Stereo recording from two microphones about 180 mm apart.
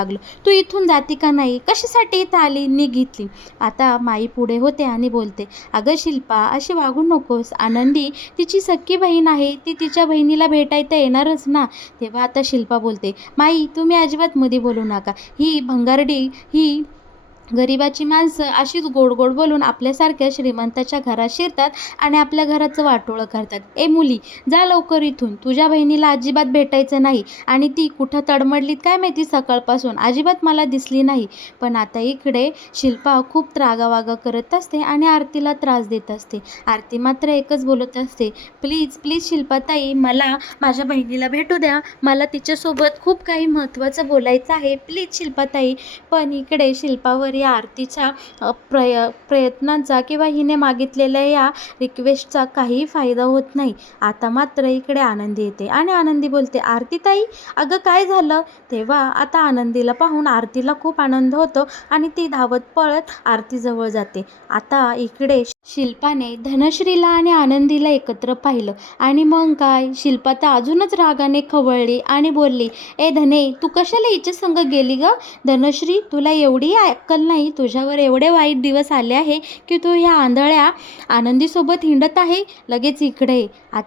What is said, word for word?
लागलो, तू इथून जाती का नाही, कशासाठी इथं आली, निघितली. आता माई पुढे होते आणि बोलते, अगं शिल्पा अशी वागू नकोस, आनंदी तिची सख्खी बहीण आहे, ती तिच्या बहिणीला भेटायला येणारच ना. तेव्हा आता शिल्पा बोलते, माई तुम्ही अजिबात मध्ये बोलू नका, ही भंगारडी ही गरिबाची माणसं अशीच गोड गोड बोलून आपल्यासारख्या श्रीमंताच्या घरात शिरतात आणि आपल्या घराचं वाटोळं करतात. ए मुली जा लवकर इथून, तुझ्या बहिणीला अजिबात भेटायचं नाही आणि ती कुठं तडमडलीत काय माहिती सकाळपासून, अजिबात मला दिसली नाही. पण आता इकडे शिल्पा खूप त्रागावागा करत असते आणि आरतीला त्रास देत असते. आरती मात्र एकच बोलत असते, प्लीज प्लीज शिल्पाताई मला माझ्या बहिणीला भेटू द्या, मला तिच्यासोबत खूप काही महत्त्वाचं बोलायचं आहे, प्लीज शिल्पाताई. पण इकडे शिल्पावर या आरतीच्या प्रय प्रयत्नांचा किंवा हिने मागितलेल्या या रिक्वेस्टचा काही फायदा होत नाही. आता मात्र इकडे आनंदी येते आणि आनंदी बोलते, आरतीताई अगं काय झालं. तेव्हा आता आनंदीला पाहून आरतीला खूप आनंद होतो आणि ती धावत पळत आरतीजवळ जाते. आता इकडे शिल्पाने धनश्रीला आणि आनंदीला एकत्र पाहिलं आणि मग काय, शिल्पा तर अजूनच रागाने खवळली आणि बोलली, ए धने तू कशाला हिच्या संग गेली ग, धनश्री तुला एवढी अक्कल नाही, तुझ्यावर एवढे वाईट दिवस आले आहे की तू ह्या आंधळ्या आनंदीसोबत हिंडत आहे, लगेच इकडे.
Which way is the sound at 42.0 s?
50° left (ahead or behind).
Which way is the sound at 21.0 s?
45° left (ahead or behind).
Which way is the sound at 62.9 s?
40° left (ahead or behind).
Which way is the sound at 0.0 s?
45° left (ahead or behind).